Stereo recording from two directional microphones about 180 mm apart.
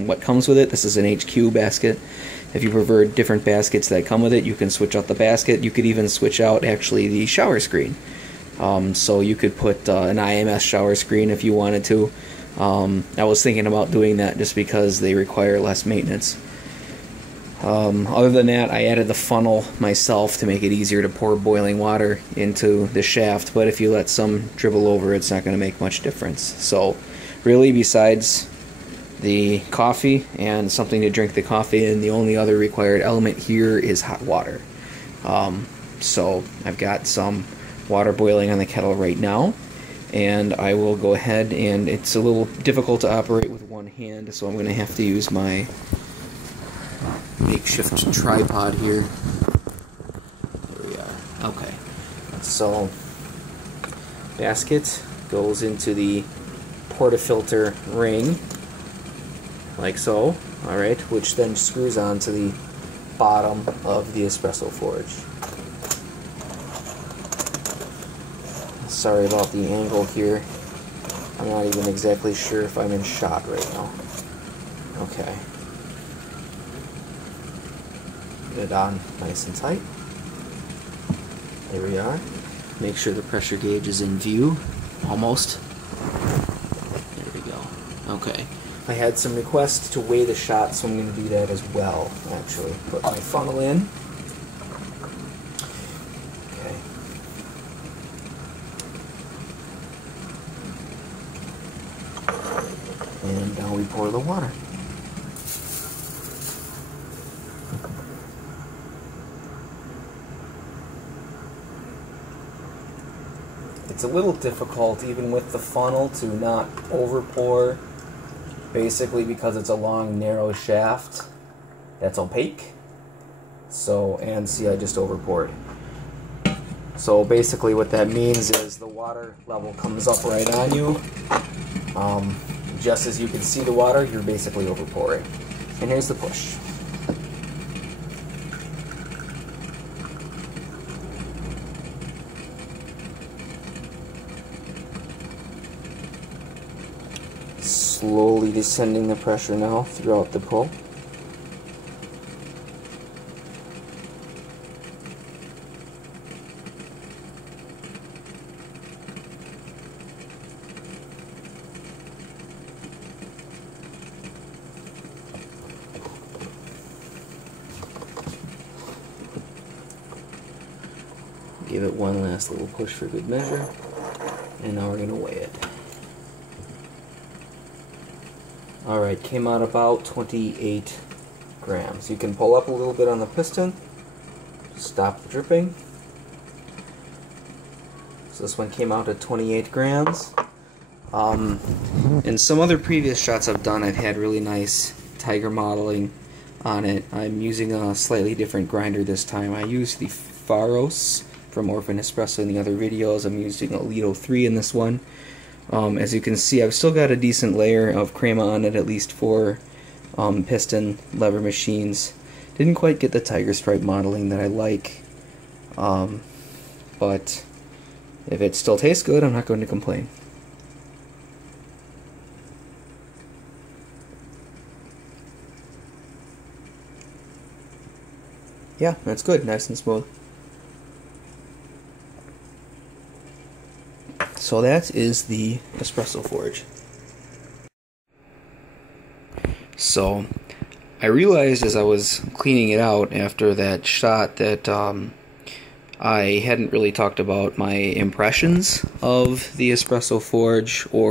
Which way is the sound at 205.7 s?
5° right (ahead or behind).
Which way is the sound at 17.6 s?
5° right (ahead or behind).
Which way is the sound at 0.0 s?
5° right (ahead or behind).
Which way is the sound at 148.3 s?
20° right (ahead or behind).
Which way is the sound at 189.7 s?
15° right (ahead or behind).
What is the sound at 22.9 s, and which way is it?
Speech, 5° right (ahead or behind).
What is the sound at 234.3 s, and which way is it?
Speech, 10° right (ahead or behind).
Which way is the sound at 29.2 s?
10° right (ahead or behind).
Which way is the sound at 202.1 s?
10° right (ahead or behind).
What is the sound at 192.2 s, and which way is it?
Speech, 10° right (ahead or behind).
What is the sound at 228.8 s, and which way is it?
Speech, 10° right (ahead or behind).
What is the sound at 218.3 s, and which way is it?
Speech, 5° right (ahead or behind).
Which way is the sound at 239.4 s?
Centre (ahead or behind).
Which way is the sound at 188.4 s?
40° right (ahead or behind).